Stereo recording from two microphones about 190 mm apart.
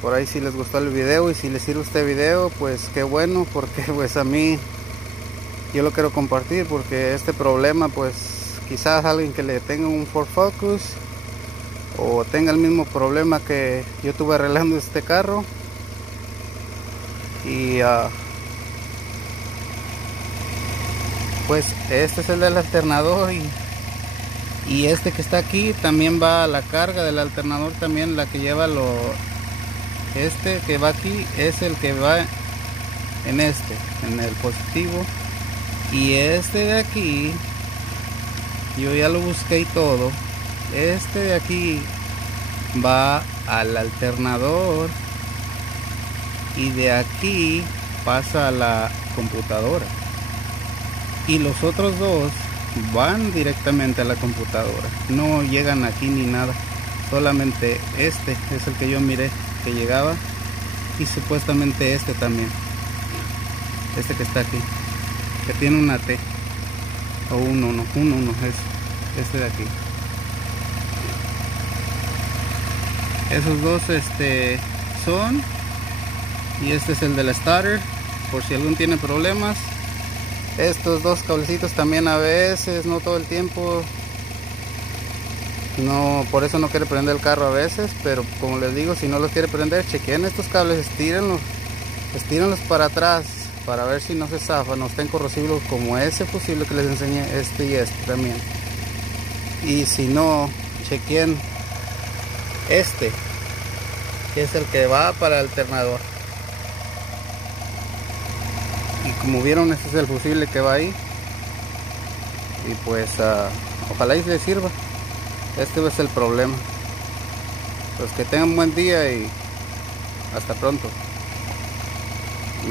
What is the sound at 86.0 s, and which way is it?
Speech, 10° right (ahead or behind).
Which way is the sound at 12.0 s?
10° right (ahead or behind).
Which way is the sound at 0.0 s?
5° right (ahead or behind).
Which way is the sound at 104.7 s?
15° right (ahead or behind).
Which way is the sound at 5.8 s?
5° right (ahead or behind).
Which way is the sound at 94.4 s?
10° right (ahead or behind).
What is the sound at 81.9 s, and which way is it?
Speech, 5° right (ahead or behind).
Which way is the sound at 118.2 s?
10° right (ahead or behind).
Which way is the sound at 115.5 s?
10° right (ahead or behind).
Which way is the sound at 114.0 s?
10° right (ahead or behind).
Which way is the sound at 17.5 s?
5° right (ahead or behind).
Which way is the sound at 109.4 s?
15° right (ahead or behind).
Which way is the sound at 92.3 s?
10° right (ahead or behind).